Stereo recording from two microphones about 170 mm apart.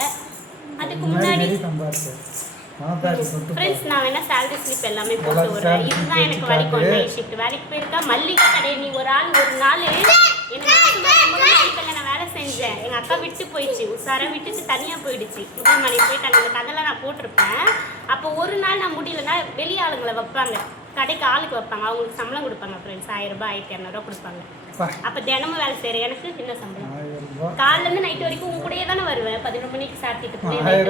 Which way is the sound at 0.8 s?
5° left (ahead or behind).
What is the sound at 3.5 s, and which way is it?
Speech, 10° left (ahead or behind).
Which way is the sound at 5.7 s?
10° left (ahead or behind).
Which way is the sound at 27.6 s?
10° left (ahead or behind).